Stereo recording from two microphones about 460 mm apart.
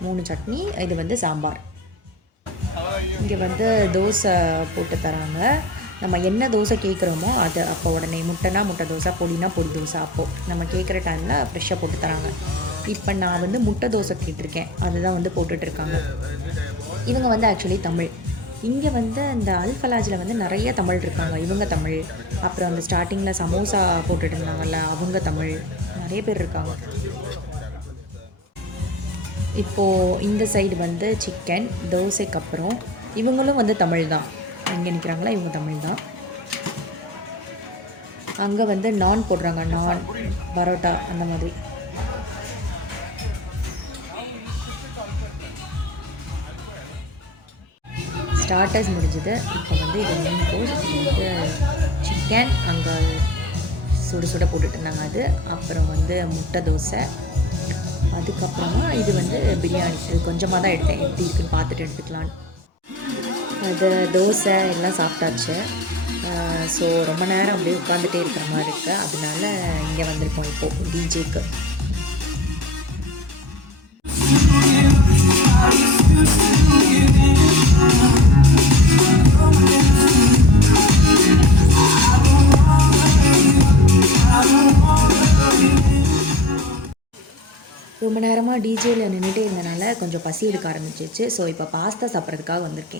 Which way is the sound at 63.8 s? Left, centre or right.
Centre.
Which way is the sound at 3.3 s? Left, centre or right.
Centre.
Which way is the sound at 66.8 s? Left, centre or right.
Right.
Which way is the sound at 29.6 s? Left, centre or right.
Centre.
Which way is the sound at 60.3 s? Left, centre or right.
Right.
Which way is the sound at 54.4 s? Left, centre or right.
Right.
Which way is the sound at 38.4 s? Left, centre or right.
Centre.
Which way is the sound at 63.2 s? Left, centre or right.
Right.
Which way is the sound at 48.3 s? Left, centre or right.
Centre.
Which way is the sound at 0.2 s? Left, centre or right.
Centre.